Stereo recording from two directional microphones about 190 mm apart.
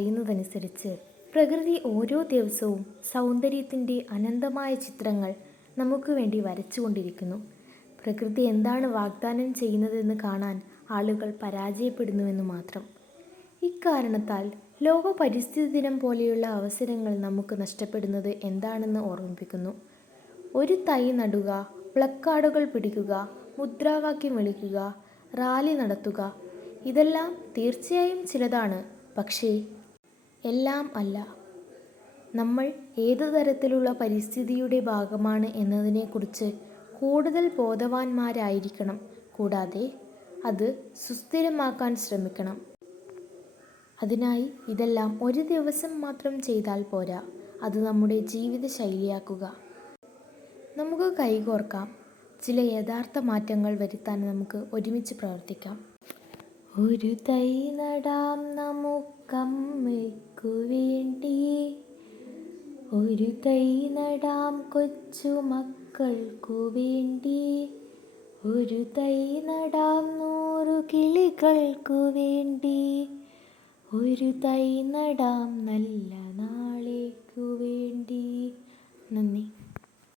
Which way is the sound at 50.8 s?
15° left (ahead or behind).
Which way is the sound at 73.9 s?
30° left (ahead or behind).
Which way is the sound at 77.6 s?
30° left (ahead or behind).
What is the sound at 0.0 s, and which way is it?
A woman's voice, 10° left (ahead or behind).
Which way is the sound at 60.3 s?
25° left (ahead or behind).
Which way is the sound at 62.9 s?
30° left (ahead or behind).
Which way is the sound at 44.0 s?
20° left (ahead or behind).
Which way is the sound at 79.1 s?
35° left (ahead or behind).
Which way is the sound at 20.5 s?
10° left (ahead or behind).